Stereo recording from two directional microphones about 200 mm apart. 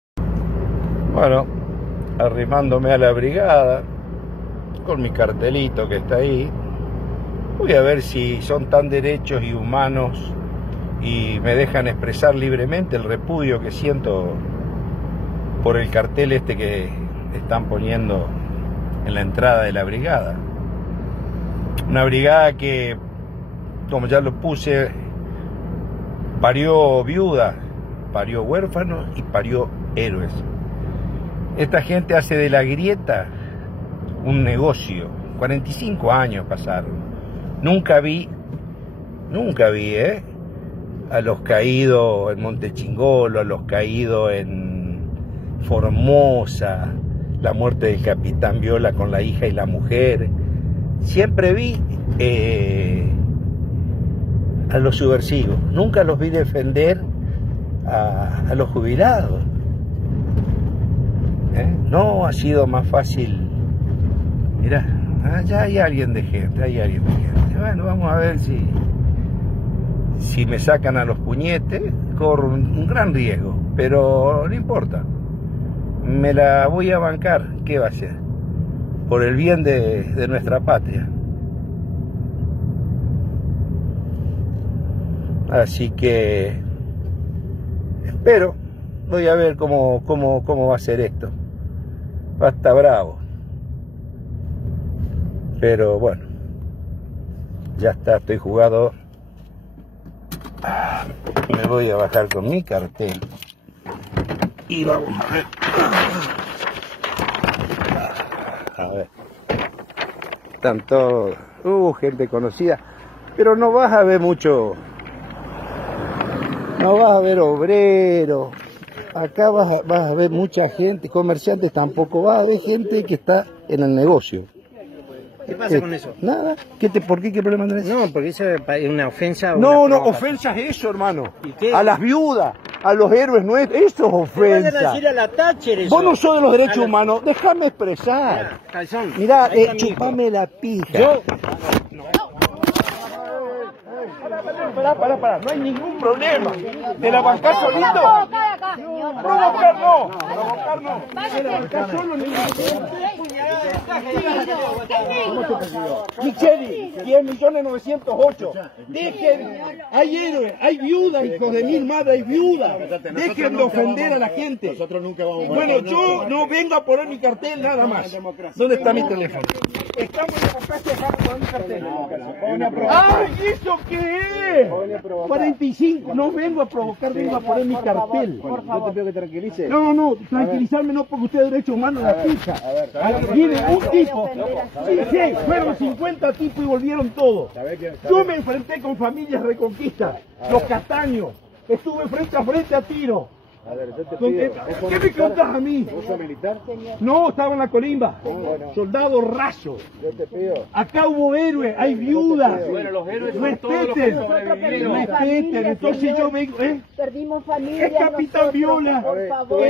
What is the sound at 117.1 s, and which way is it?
Speech, 25° right (ahead or behind).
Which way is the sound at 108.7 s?
35° right (ahead or behind).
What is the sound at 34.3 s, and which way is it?
Speech, 10° right (ahead or behind).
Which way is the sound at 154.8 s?
45° left (ahead or behind).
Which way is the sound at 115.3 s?
10° left (ahead or behind).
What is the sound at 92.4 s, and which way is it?
Speech, 10° right (ahead or behind).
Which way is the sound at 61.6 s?
10° right (ahead or behind).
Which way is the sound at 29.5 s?
10° left (ahead or behind).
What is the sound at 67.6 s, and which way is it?
Speech, 10° right (ahead or behind).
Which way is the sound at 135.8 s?
20° right (ahead or behind).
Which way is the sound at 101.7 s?
20° right (ahead or behind).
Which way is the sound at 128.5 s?
Centre (ahead or behind).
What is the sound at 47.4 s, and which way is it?
Speech, 15° right (ahead or behind).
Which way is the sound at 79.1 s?
10° right (ahead or behind).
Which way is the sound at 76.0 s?
10° right (ahead or behind).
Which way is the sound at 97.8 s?
15° right (ahead or behind).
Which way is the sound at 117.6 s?
5° right (ahead or behind).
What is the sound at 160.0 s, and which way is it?
A man's voice, 50° right (ahead or behind).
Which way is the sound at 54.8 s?
15° right (ahead or behind).